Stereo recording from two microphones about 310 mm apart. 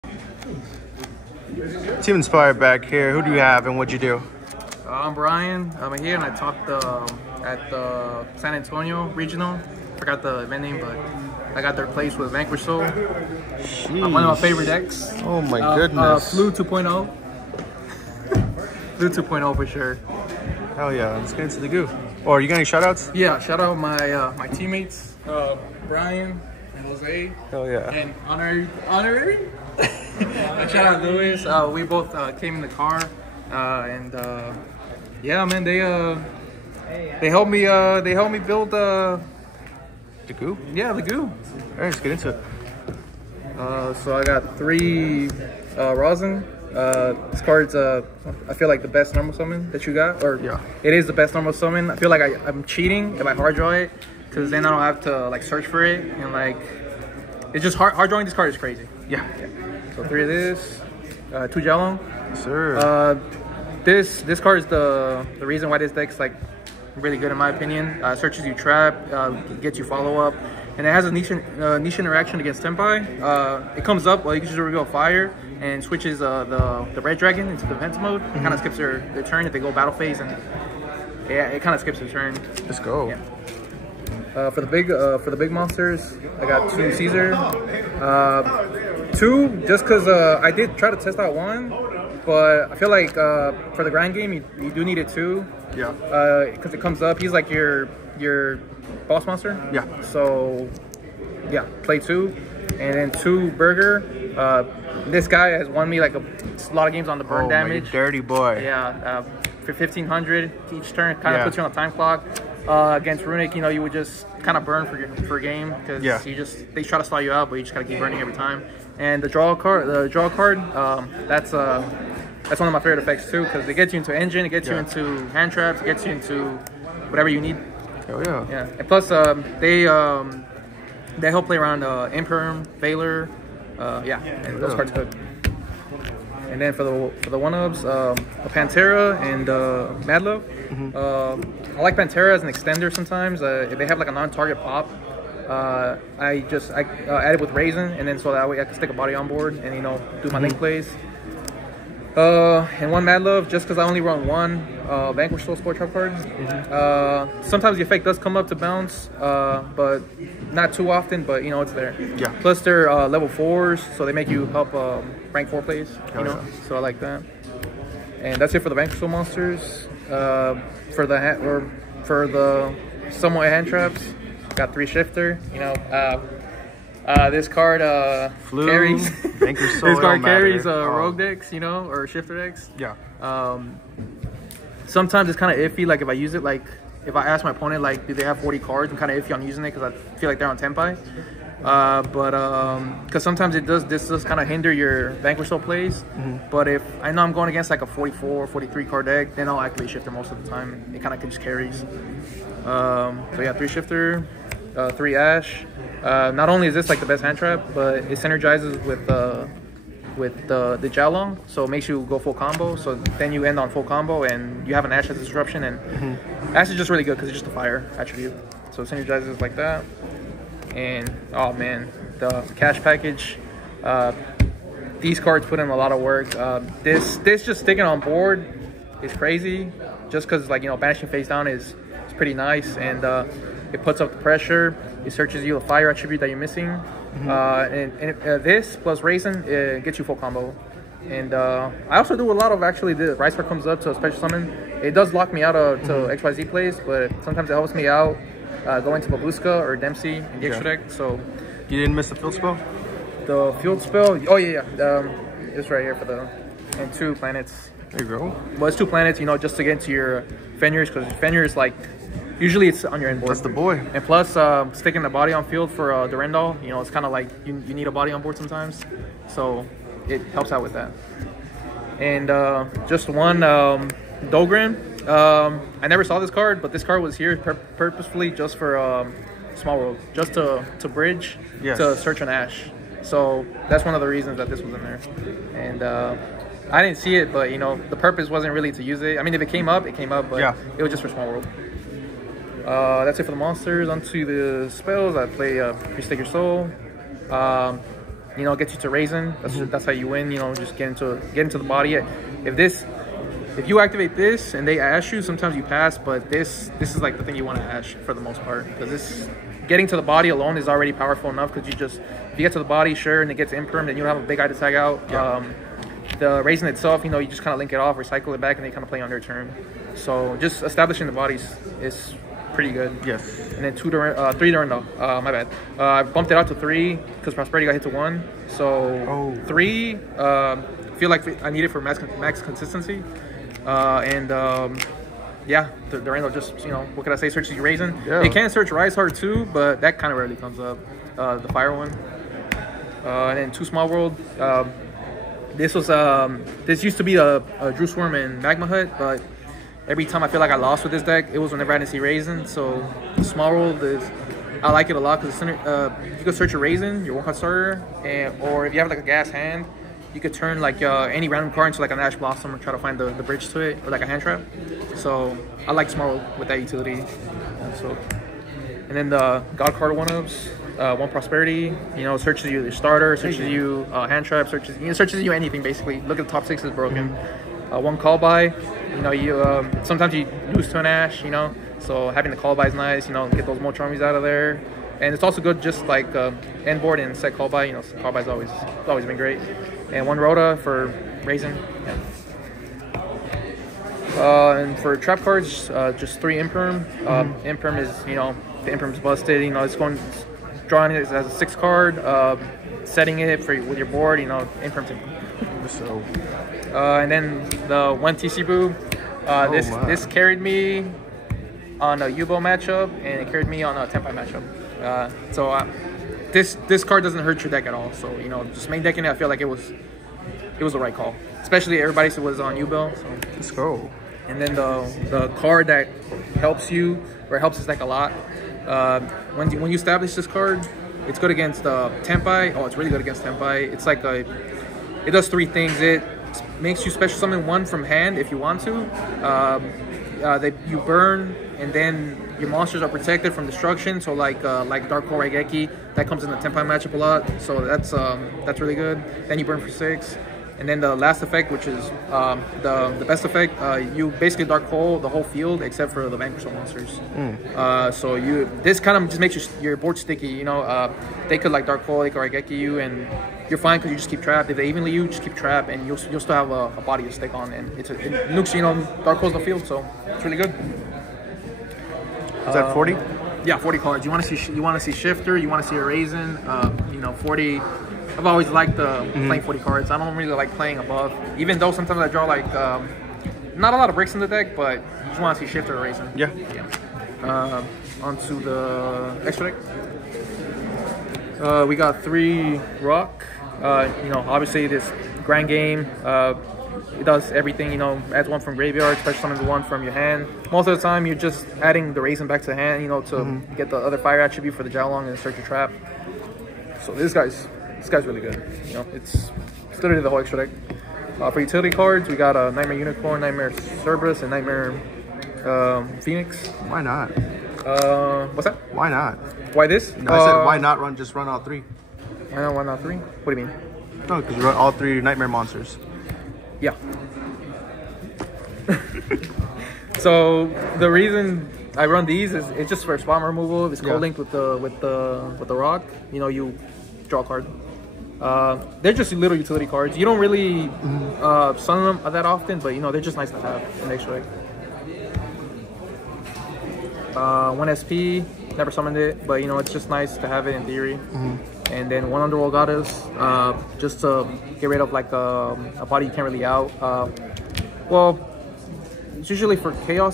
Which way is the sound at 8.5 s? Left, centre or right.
Centre.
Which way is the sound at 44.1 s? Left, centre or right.
Centre.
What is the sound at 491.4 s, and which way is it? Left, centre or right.
Speech, centre.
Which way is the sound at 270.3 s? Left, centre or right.
Centre.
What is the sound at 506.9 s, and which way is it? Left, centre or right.
Speech, centre.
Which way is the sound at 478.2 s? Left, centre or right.
Centre.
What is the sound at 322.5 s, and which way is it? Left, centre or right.
Speech, centre.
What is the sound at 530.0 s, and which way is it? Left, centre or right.
Speech, centre.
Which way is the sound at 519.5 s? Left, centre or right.
Centre.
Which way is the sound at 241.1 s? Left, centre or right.
Centre.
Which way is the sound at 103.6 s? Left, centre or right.
Centre.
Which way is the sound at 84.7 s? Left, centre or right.
Centre.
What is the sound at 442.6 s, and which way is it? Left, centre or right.
Speech, centre.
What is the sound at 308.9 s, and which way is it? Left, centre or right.
Speech, centre.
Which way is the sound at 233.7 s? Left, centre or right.
Centre.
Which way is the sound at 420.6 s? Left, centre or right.
Centre.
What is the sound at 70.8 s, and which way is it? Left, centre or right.
Speech, centre.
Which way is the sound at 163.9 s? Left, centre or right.
Centre.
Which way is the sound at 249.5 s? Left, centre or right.
Centre.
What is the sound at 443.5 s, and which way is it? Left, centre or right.
A man's voice, centre.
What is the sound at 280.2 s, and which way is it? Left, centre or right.
Speech, centre.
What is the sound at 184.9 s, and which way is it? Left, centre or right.
A man's voice, centre.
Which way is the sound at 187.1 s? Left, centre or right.
Centre.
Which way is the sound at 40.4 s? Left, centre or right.
Centre.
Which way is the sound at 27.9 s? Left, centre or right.
Left.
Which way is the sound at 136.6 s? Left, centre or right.
Centre.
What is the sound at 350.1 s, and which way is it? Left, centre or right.
A man's voice, centre.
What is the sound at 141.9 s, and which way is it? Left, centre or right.
Speech, centre.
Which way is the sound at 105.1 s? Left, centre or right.
Centre.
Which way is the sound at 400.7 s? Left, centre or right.
Centre.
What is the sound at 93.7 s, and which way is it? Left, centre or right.
Speech, centre.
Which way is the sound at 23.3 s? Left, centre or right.
Centre.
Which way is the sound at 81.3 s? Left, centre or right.
Centre.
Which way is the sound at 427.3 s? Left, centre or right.
Centre.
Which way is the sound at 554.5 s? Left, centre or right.
Centre.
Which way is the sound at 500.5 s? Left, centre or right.
Centre.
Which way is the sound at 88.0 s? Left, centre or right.
Centre.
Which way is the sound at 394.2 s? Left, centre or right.
Centre.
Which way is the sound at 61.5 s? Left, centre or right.
Centre.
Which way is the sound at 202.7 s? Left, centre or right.
Centre.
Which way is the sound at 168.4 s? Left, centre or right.
Centre.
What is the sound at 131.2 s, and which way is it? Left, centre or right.
Speech, centre.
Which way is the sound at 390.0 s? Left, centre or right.
Centre.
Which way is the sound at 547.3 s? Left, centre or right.
Centre.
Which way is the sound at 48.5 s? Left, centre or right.
Centre.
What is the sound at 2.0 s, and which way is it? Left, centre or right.
Speech, centre.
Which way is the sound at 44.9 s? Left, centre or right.
Left.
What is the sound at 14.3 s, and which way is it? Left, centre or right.
Speech, centre.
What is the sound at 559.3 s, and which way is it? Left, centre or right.
Speech, centre.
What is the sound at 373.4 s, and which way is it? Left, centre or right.
Speech, centre.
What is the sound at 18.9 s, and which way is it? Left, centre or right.
Speech, centre.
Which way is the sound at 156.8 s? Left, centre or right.
Centre.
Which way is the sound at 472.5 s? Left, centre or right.
Centre.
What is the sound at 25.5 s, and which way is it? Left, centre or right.
A man's voice, left.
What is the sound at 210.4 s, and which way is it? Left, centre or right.
A man's voice, centre.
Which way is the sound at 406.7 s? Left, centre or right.
Centre.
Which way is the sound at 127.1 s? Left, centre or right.
Centre.